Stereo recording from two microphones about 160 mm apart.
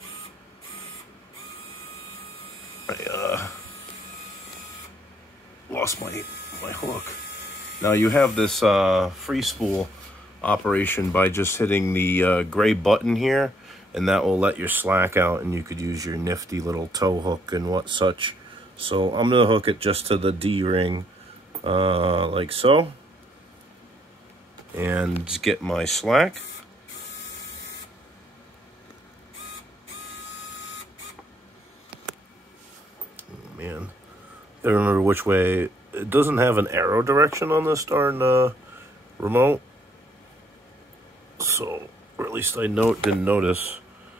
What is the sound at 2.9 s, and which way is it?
Speech, 20° left (ahead or behind).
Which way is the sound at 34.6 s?
10° right (ahead or behind).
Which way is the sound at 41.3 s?
20° right (ahead or behind).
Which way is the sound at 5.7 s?
15° left (ahead or behind).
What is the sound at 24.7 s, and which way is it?
Speech, 10° right (ahead or behind).